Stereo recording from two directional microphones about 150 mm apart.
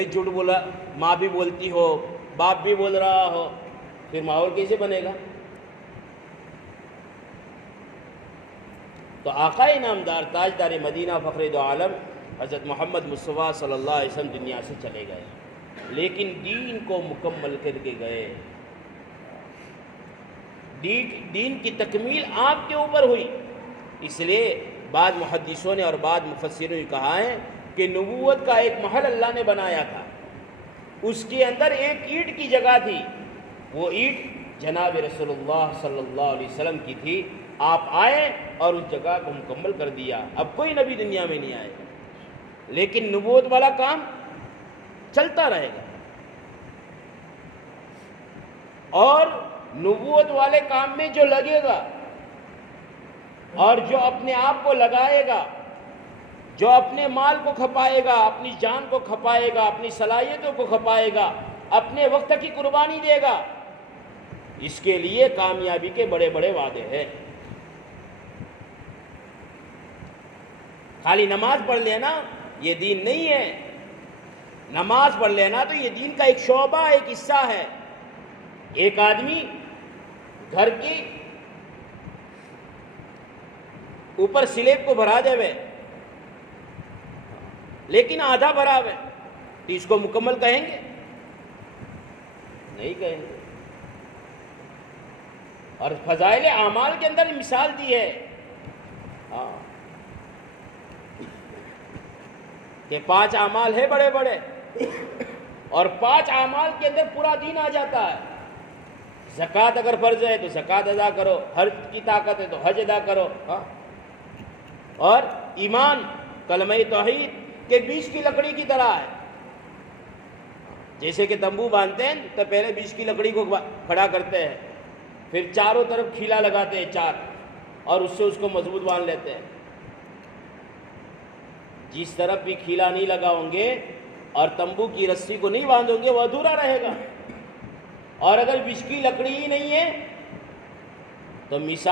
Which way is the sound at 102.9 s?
30° left (ahead or behind).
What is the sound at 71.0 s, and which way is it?
A man's voice, 30° left (ahead or behind).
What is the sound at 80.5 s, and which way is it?
A man's voice, 30° left (ahead or behind).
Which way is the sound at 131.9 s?
30° left (ahead or behind).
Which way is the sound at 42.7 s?
25° left (ahead or behind).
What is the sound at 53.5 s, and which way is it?
A man's voice, 30° left (ahead or behind).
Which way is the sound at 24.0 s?
25° left (ahead or behind).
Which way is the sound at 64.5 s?
30° left (ahead or behind).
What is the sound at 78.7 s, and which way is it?
A man's voice, 30° left (ahead or behind).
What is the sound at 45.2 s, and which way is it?
A man's voice, 25° left (ahead or behind).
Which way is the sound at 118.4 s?
25° left (ahead or behind).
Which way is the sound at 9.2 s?
30° left (ahead or behind).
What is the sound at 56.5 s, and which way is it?
A man's voice, 25° left (ahead or behind).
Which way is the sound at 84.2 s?
30° left (ahead or behind).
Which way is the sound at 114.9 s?
25° left (ahead or behind).